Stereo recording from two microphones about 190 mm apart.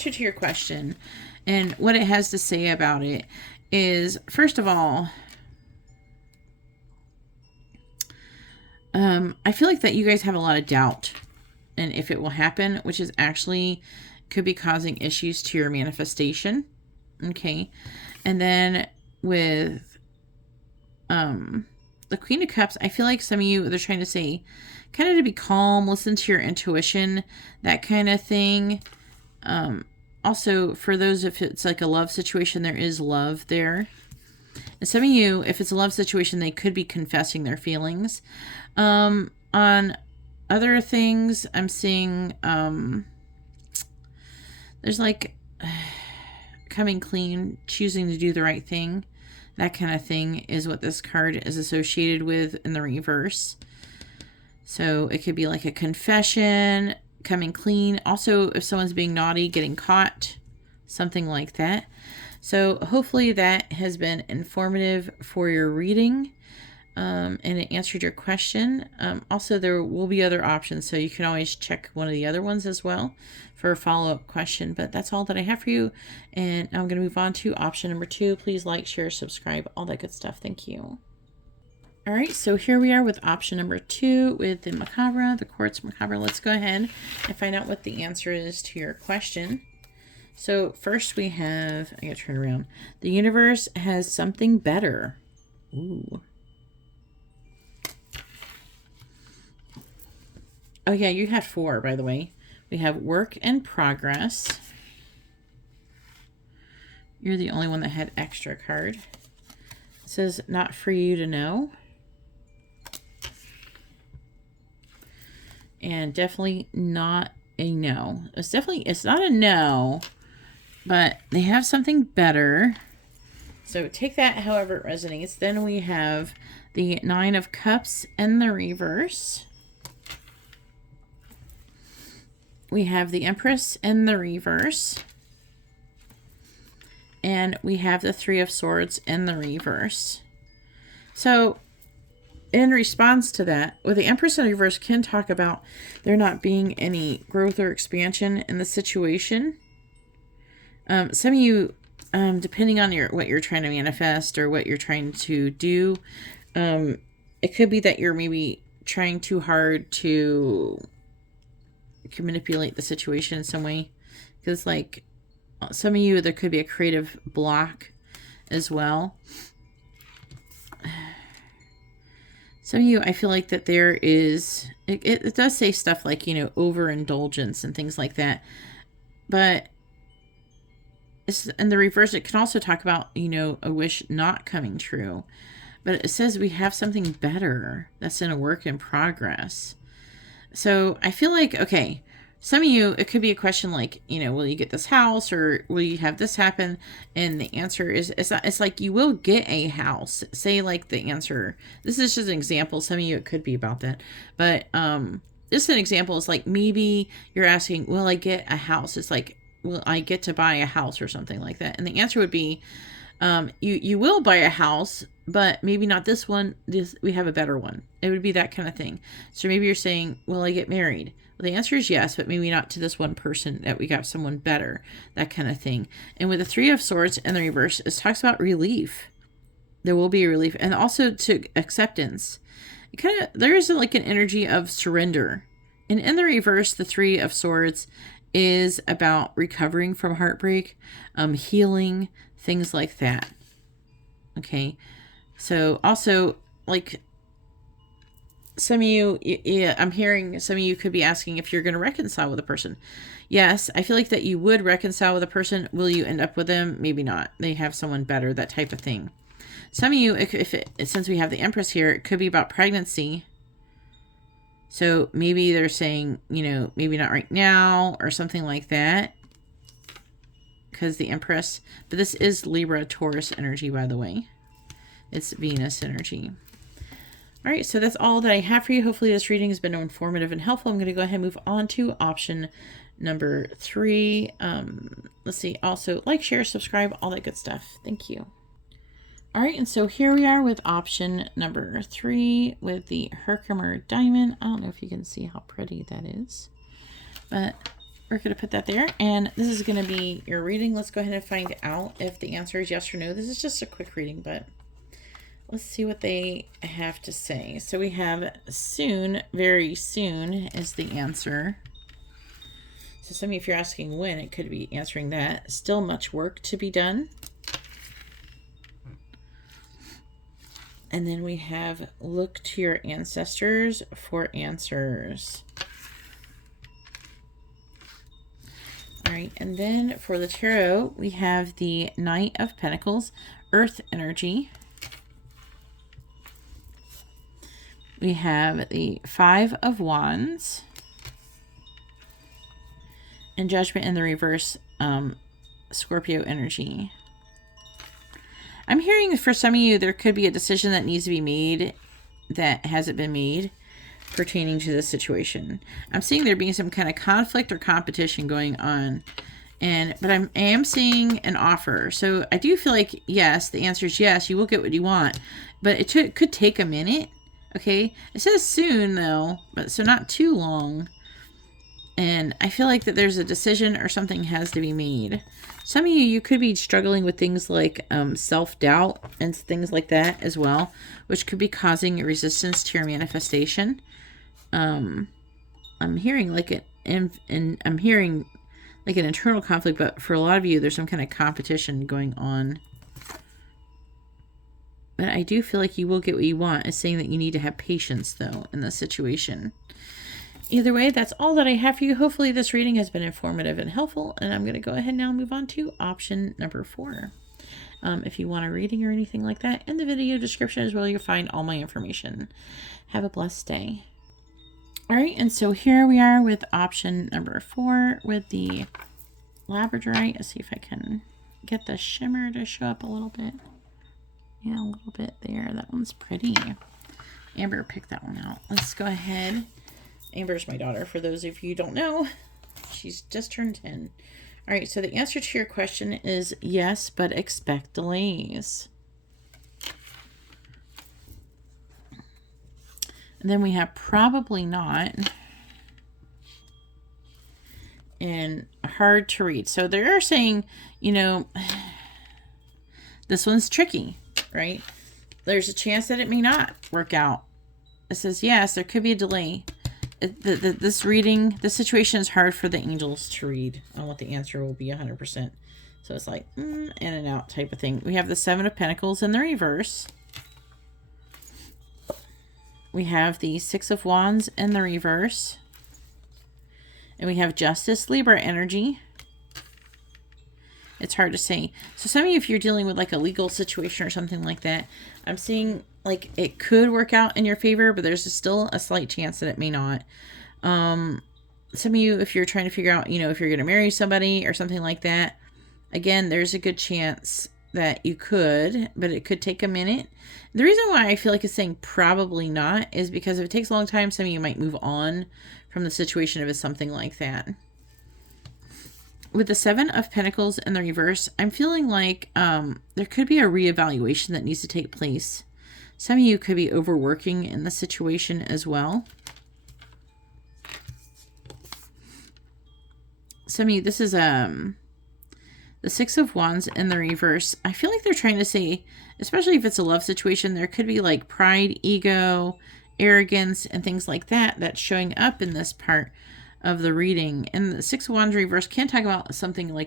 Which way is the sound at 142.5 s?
55° right (ahead or behind).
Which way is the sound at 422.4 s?
40° right (ahead or behind).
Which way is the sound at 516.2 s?
50° right (ahead or behind).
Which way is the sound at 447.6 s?
35° right (ahead or behind).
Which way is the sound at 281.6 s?
40° right (ahead or behind).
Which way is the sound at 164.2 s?
50° right (ahead or behind).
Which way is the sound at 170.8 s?
55° right (ahead or behind).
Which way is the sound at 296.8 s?
35° right (ahead or behind).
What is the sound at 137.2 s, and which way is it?
Speech, 45° right (ahead or behind).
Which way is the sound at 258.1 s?
50° right (ahead or behind).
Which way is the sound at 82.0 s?
45° right (ahead or behind).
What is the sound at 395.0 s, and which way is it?
Speech, 50° right (ahead or behind).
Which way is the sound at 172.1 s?
55° right (ahead or behind).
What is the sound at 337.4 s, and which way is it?
Speech, 40° right (ahead or behind).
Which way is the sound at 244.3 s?
50° right (ahead or behind).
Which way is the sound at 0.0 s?
45° right (ahead or behind).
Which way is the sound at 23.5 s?
55° right (ahead or behind).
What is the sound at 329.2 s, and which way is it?
Speech, 40° right (ahead or behind).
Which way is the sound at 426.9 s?
55° right (ahead or behind).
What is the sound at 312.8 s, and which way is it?
Speech, 35° right (ahead or behind).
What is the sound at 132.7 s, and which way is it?
Speech, 45° right (ahead or behind).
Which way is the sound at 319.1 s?
55° right (ahead or behind).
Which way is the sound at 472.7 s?
40° right (ahead or behind).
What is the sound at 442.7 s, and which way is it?
Speech, 40° right (ahead or behind).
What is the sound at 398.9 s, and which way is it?
Speech, 55° right (ahead or behind).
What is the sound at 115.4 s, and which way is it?
Speech, 40° right (ahead or behind).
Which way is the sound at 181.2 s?
50° right (ahead or behind).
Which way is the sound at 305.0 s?
45° right (ahead or behind).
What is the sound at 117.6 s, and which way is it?
Speech, 45° right (ahead or behind).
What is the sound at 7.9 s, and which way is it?
Speech, 55° right (ahead or behind).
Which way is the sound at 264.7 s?
55° right (ahead or behind).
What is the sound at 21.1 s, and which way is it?
Speech, 55° right (ahead or behind).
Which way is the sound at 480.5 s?
45° right (ahead or behind).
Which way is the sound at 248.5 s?
60° right (ahead or behind).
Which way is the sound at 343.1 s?
40° right (ahead or behind).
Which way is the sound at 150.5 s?
50° right (ahead or behind).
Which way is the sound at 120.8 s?
60° right (ahead or behind).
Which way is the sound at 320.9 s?
35° right (ahead or behind).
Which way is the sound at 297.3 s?
50° right (ahead or behind).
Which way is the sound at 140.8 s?
50° right (ahead or behind).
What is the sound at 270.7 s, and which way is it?
Speech, 50° right (ahead or behind).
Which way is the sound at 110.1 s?
45° right (ahead or behind).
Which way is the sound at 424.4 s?
15° right (ahead or behind).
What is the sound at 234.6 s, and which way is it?
Speech, 50° right (ahead or behind).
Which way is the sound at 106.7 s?
60° right (ahead or behind).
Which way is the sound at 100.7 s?
45° right (ahead or behind).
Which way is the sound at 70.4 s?
50° right (ahead or behind).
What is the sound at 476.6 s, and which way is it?
Speech, 40° right (ahead or behind).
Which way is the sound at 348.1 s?
50° right (ahead or behind).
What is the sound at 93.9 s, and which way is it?
Speech, 45° right (ahead or behind).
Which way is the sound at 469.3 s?
45° right (ahead or behind).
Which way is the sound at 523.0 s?
50° right (ahead or behind).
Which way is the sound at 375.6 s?
50° right (ahead or behind).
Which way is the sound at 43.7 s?
50° right (ahead or behind).